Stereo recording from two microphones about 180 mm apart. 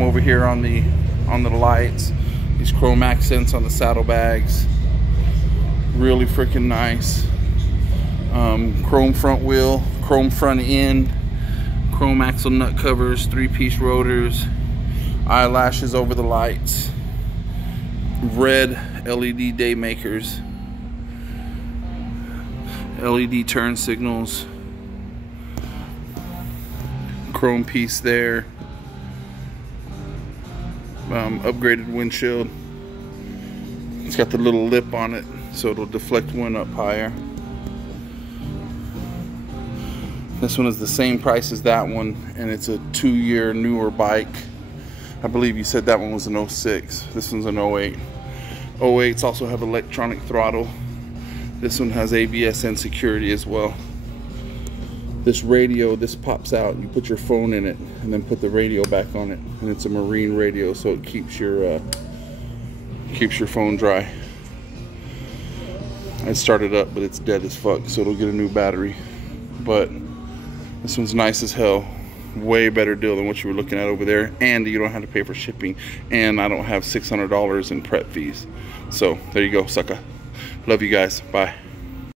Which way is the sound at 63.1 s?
5° right (ahead or behind).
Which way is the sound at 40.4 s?
5° left (ahead or behind).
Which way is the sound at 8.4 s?
5° left (ahead or behind).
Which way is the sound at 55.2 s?
40° right (ahead or behind).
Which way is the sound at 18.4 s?
5° left (ahead or behind).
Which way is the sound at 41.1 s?
5° left (ahead or behind).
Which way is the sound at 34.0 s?
10° left (ahead or behind).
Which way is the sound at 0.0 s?
5° left (ahead or behind).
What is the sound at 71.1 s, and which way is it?
Speech, centre (ahead or behind).